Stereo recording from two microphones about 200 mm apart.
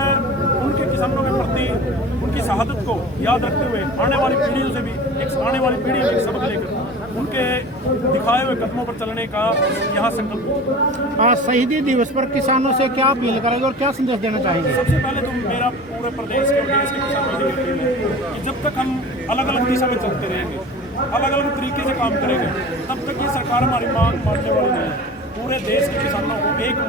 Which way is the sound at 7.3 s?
10° left (ahead or behind).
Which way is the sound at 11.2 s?
40° right (ahead or behind).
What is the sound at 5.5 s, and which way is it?
Speech, 10° left (ahead or behind).